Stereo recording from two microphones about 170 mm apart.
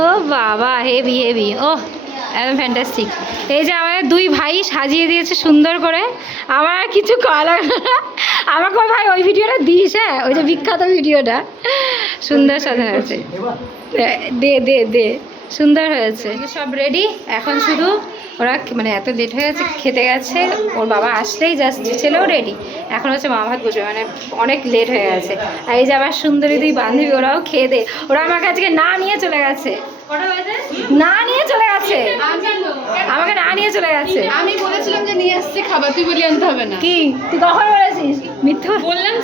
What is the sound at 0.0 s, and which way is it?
A woman's voice, 10° right (ahead or behind).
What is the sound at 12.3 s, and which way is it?
A woman's voice, 5° right (ahead or behind).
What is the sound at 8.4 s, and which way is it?
A woman's voice, 15° left (ahead or behind).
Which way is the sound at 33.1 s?
5° right (ahead or behind).